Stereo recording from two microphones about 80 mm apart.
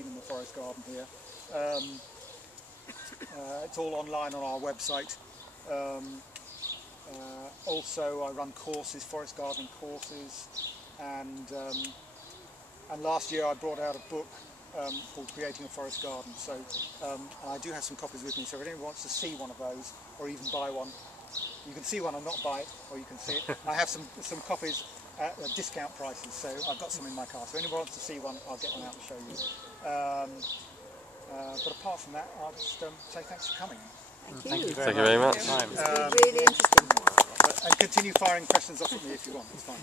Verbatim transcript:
in the forest garden here. Um, uh, it's all online on our website. Um, uh, also, I run courses, forest gardening courses, and um, and last year I brought out a book um, called Creating a Forest Garden. So, um, and I do have some copies with me. So if anyone wants to see one of those, or even buy one, you can see one and not buy it, or you can see it. I have some some copies at uh, discount prices, so I've got some in my car. So if anyone wants to see one, I'll get one out and show you. Um, uh, but apart from that, I'll just um, say thanks for coming. Thank you. Thank you very, Thank you very much. much. Um, it's been really interesting. But, and continue firing questions off at me if you want. It's fine.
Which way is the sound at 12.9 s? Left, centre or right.
Centre.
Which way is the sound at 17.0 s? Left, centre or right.
Centre.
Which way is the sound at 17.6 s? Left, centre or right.
Centre.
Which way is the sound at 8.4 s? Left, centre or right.
Centre.